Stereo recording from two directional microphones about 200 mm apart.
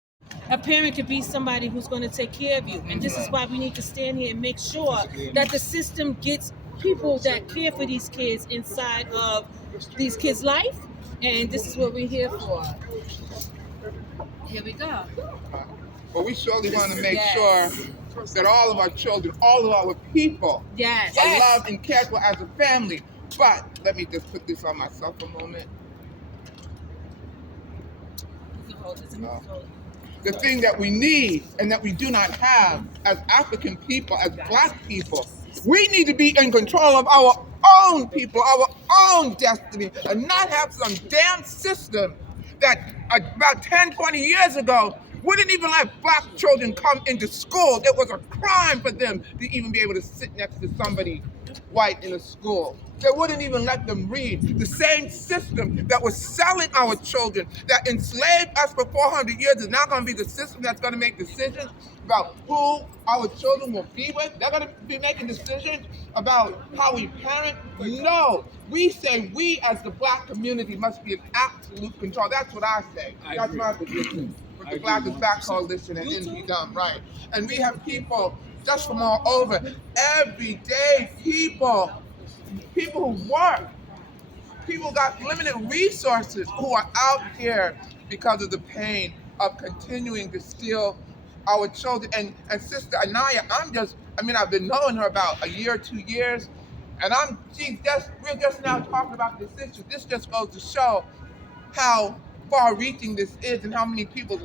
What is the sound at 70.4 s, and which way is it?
Speech, 20° right (ahead or behind).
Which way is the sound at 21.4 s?
45° right (ahead or behind).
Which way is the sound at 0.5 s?
20° right (ahead or behind).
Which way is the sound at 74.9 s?
10° left (ahead or behind).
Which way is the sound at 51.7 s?
Centre (ahead or behind).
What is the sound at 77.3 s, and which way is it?
Speech, 45° left (ahead or behind).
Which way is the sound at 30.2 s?
50° right (ahead or behind).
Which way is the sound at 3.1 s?
40° right (ahead or behind).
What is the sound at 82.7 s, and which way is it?
Speech, centre (ahead or behind).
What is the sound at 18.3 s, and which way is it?
Speech, 50° right (ahead or behind).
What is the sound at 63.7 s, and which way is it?
Speech, 25° right (ahead or behind).